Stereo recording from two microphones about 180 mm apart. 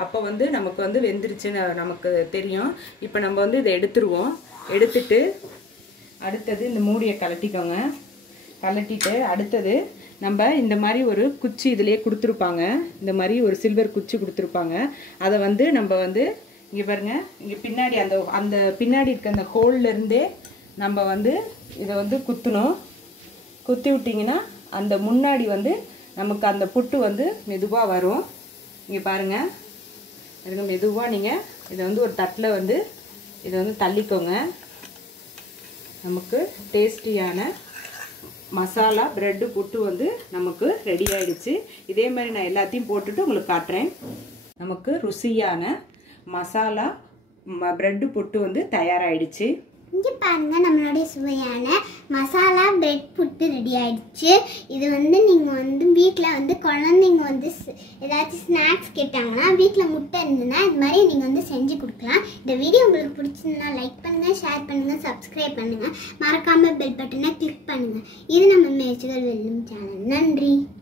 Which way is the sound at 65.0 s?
90° left.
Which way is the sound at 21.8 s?
20° left (ahead or behind).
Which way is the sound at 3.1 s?
85° left.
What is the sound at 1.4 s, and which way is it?
Speech, 90° left.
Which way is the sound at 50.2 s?
90° left.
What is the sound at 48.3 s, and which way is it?
Speech, 50° left (ahead or behind).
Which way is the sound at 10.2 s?
50° left (ahead or behind).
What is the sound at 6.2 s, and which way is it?
Speech, 60° left (ahead or behind).